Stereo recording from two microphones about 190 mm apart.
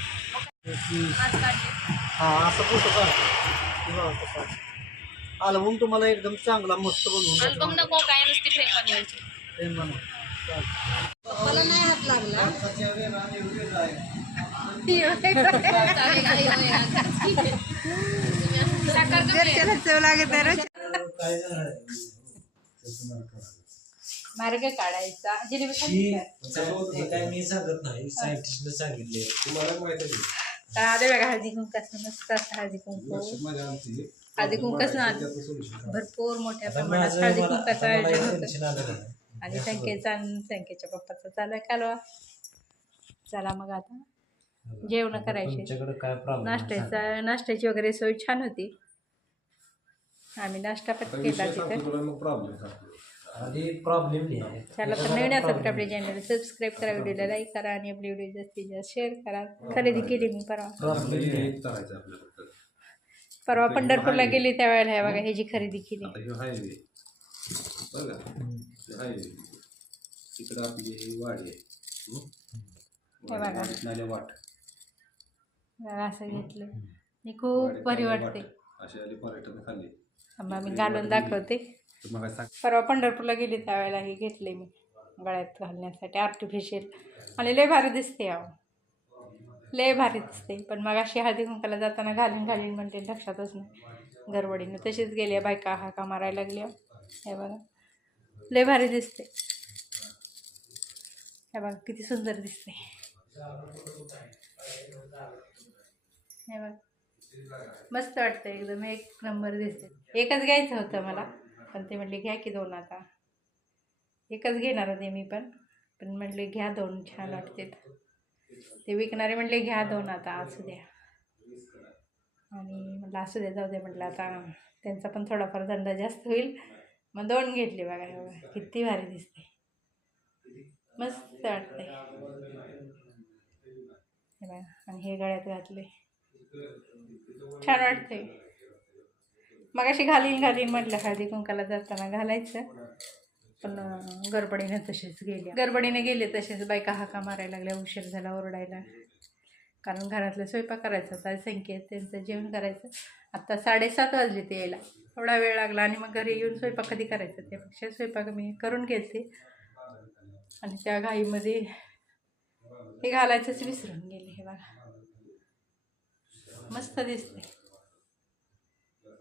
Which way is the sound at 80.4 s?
Centre (ahead or behind).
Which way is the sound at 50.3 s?
Centre (ahead or behind).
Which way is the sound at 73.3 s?
25° left (ahead or behind).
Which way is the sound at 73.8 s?
40° left (ahead or behind).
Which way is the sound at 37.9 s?
60° right (ahead or behind).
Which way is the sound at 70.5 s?
30° left (ahead or behind).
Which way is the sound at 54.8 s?
Centre (ahead or behind).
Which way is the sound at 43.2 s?
5° left (ahead or behind).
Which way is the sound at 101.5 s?
10° right (ahead or behind).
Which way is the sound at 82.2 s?
10° right (ahead or behind).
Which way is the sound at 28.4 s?
35° right (ahead or behind).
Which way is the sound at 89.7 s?
5° right (ahead or behind).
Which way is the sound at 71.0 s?
20° left (ahead or behind).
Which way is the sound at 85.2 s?
10° right (ahead or behind).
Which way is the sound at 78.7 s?
65° left (ahead or behind).